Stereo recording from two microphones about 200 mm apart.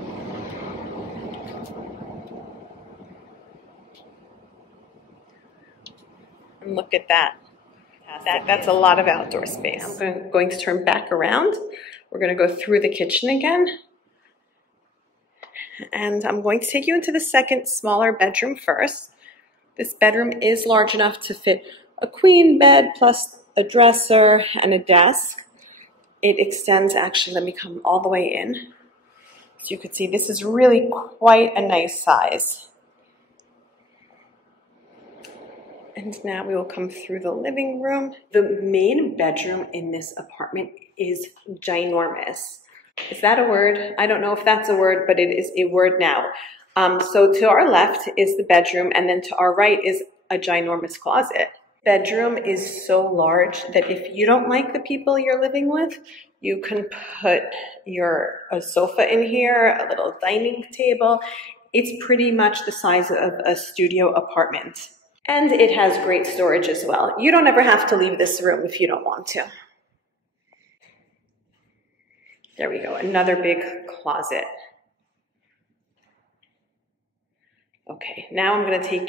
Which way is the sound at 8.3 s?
5° left (ahead or behind).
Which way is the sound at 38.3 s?
5° left (ahead or behind).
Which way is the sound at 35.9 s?
5° right (ahead or behind).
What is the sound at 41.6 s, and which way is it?
A woman's voice, 10° left (ahead or behind).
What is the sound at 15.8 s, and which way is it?
Speech, 5° right (ahead or behind).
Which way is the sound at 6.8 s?
Centre (ahead or behind).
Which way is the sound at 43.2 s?
10° left (ahead or behind).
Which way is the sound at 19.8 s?
10° right (ahead or behind).